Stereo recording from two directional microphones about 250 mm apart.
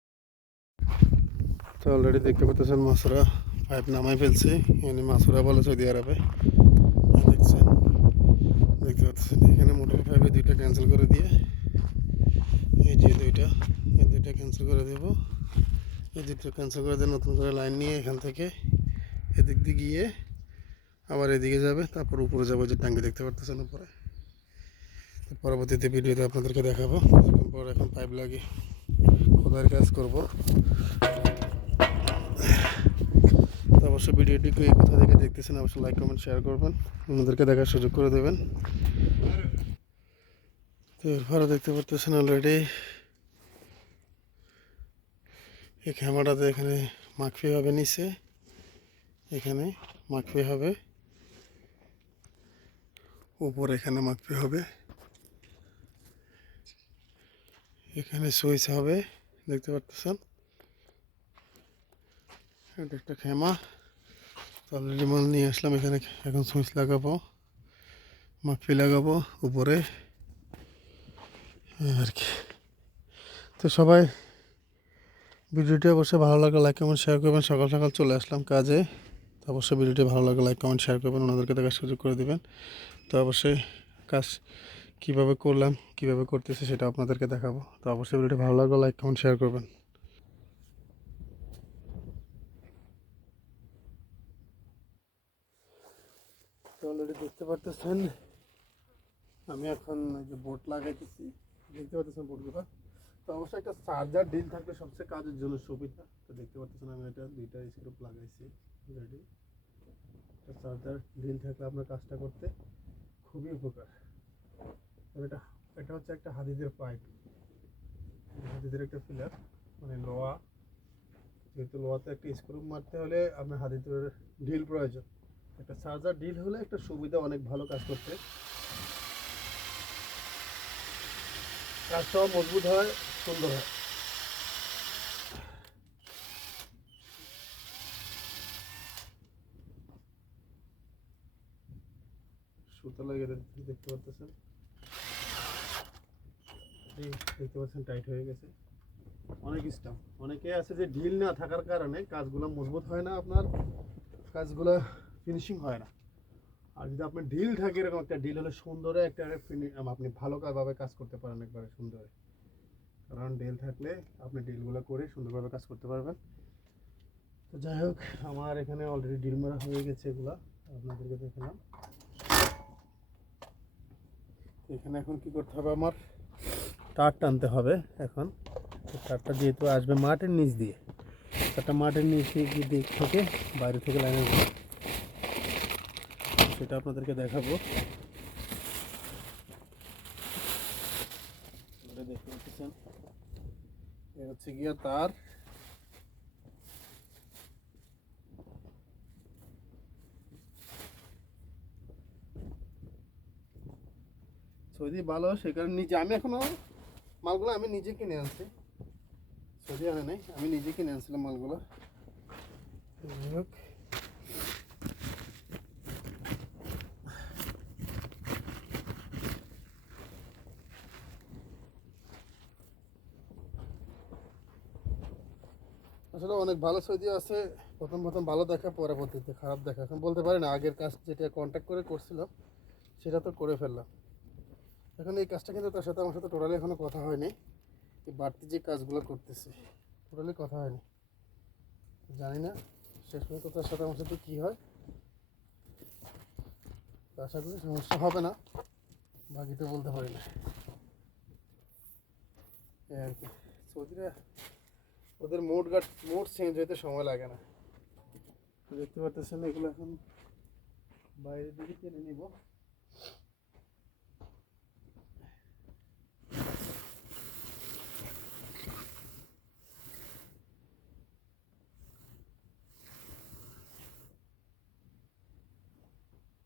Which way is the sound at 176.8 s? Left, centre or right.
Left.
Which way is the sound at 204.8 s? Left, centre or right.
Centre.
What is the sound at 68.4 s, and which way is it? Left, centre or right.
Speech, centre.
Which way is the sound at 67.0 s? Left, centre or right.
Right.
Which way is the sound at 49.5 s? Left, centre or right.
Centre.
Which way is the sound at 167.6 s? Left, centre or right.
Centre.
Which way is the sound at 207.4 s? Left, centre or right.
Centre.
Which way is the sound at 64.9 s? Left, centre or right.
Centre.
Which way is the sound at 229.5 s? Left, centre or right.
Centre.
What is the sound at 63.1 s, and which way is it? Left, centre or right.
Speech, centre.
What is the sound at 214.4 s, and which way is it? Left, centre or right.
Walk, right.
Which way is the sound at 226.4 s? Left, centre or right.
Centre.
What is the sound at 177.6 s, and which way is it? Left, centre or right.
Speech, centre.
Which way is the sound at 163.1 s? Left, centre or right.
Centre.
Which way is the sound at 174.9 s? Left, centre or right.
Centre.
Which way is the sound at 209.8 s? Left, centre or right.
Centre.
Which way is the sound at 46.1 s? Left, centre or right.
Centre.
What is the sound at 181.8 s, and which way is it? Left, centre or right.
Speech, left.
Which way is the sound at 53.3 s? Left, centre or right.
Right.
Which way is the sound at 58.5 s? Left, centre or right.
Right.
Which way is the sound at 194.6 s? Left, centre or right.
Centre.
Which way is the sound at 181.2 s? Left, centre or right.
Left.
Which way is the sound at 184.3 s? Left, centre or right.
Left.